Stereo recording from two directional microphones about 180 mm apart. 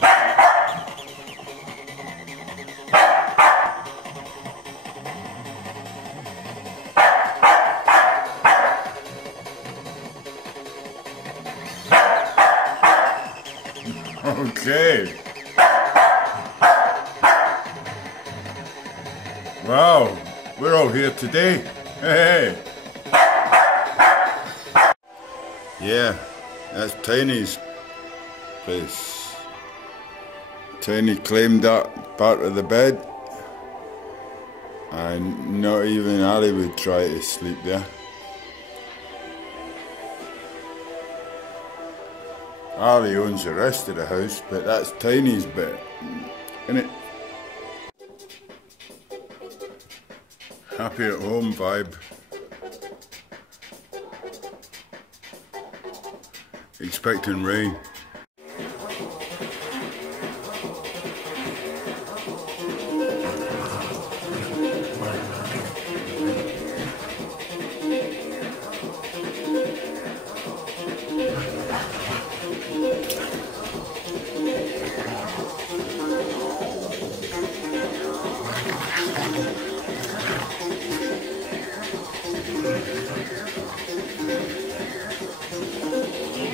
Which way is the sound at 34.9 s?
15° left (ahead or behind).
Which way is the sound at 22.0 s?
15° left (ahead or behind).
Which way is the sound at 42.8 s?
15° left (ahead or behind).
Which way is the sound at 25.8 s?
5° left (ahead or behind).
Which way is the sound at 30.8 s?
10° left (ahead or behind).